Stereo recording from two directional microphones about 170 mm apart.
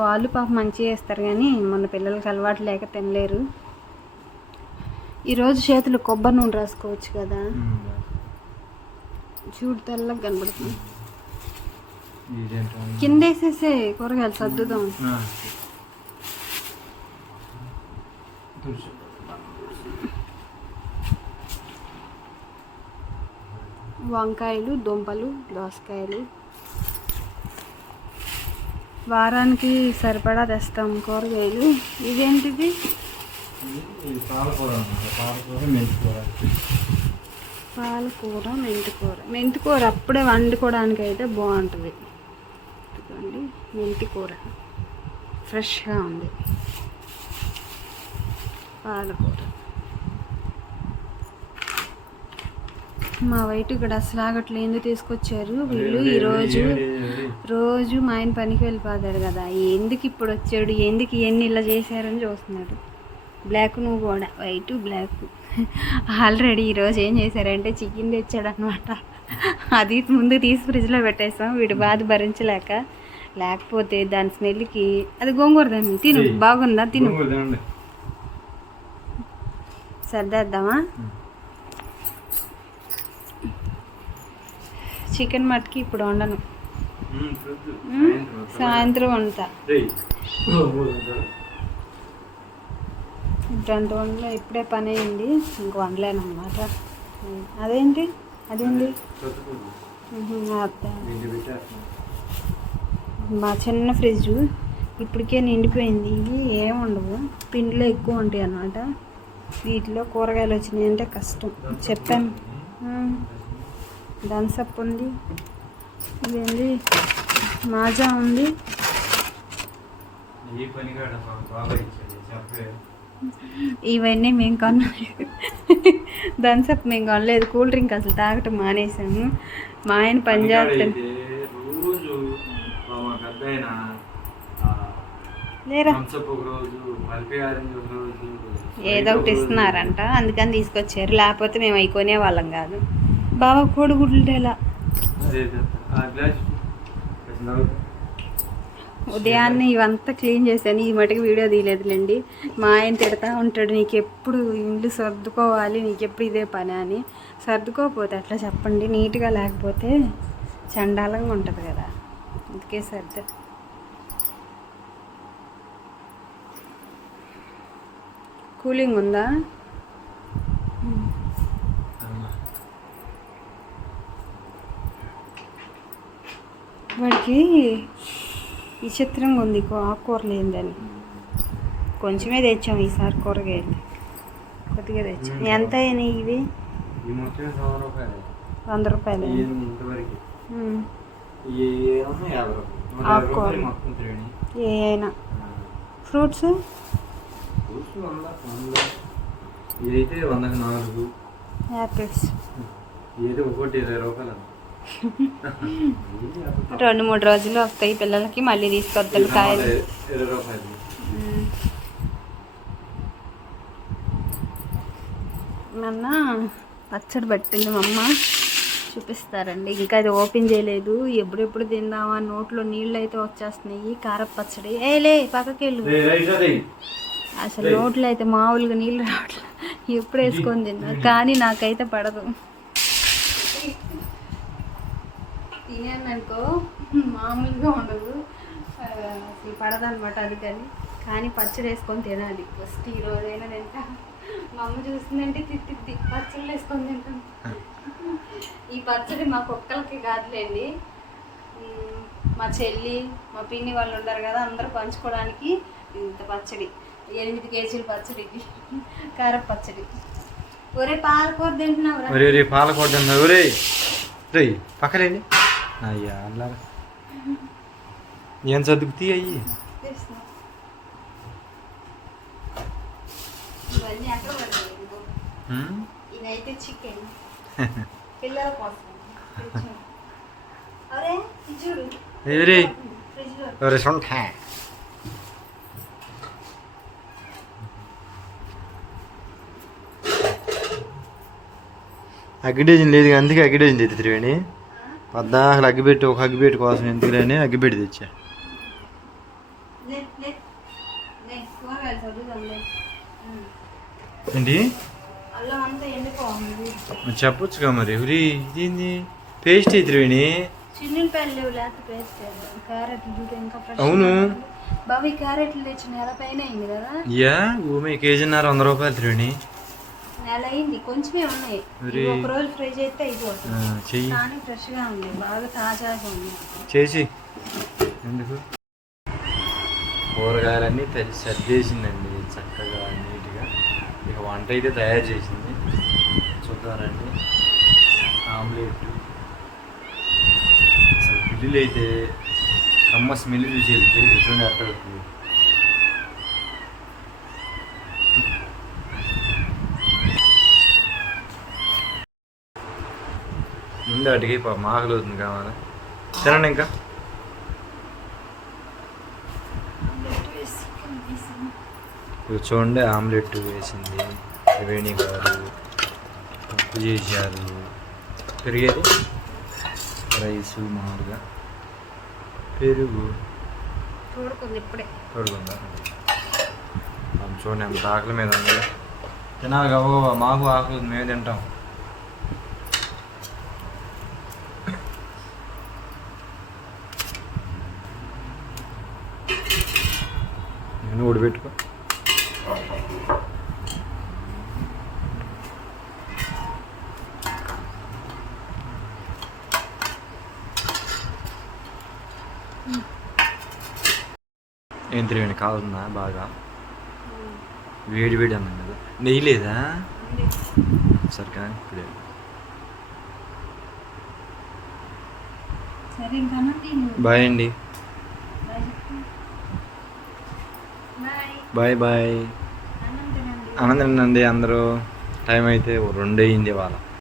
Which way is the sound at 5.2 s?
5° left (ahead or behind).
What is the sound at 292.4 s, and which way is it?
Speech, 5° right (ahead or behind).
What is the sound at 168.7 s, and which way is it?
Speech, centre (ahead or behind).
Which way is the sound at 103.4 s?
5° left (ahead or behind).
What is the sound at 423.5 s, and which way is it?
Speech, 5° left (ahead or behind).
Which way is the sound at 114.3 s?
5° left (ahead or behind).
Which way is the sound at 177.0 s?
Centre (ahead or behind).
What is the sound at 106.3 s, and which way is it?
Speech, 20° left (ahead or behind).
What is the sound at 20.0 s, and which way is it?
Vehicle, centre (ahead or behind).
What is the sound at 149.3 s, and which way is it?
A woman's voice, 10° left (ahead or behind).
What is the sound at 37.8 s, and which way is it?
Speech, 5° right (ahead or behind).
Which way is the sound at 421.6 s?
Centre (ahead or behind).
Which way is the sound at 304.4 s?
10° left (ahead or behind).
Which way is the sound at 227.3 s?
5° left (ahead or behind).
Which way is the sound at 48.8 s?
10° right (ahead or behind).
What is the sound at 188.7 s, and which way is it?
Speech, 5° left (ahead or behind).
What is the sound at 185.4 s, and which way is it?
Speech, 10° left (ahead or behind).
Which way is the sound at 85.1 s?
Centre (ahead or behind).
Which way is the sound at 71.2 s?
10° left (ahead or behind).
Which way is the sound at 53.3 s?
5° left (ahead or behind).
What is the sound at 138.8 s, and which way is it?
Speech, centre (ahead or behind).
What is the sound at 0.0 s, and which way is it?
A woman's voice, 5° left (ahead or behind).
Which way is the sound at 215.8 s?
Centre (ahead or behind).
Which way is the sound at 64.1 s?
5° right (ahead or behind).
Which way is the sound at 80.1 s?
Centre (ahead or behind).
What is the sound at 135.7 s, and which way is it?
Speech, centre (ahead or behind).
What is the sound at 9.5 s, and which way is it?
A woman's voice, 5° left (ahead or behind).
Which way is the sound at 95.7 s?
Centre (ahead or behind).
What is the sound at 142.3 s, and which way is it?
A woman's voice, centre (ahead or behind).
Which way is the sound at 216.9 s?
15° left (ahead or behind).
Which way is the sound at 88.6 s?
Centre (ahead or behind).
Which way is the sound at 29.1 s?
10° left (ahead or behind).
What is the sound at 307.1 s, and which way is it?
Speech, 5° left (ahead or behind).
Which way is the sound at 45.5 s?
5° right (ahead or behind).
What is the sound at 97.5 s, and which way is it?
Speech, centre (ahead or behind).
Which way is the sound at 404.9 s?
Centre (ahead or behind).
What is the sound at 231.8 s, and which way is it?
Speech, 10° right (ahead or behind).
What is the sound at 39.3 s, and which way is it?
Speech, 5° right (ahead or behind).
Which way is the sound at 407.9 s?
Centre (ahead or behind).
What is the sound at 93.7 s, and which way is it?
A woman's voice, 5° right (ahead or behind).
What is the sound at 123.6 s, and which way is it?
Speech, 10° left (ahead or behind).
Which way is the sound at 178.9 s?
5° left (ahead or behind).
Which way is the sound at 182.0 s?
5° left (ahead or behind).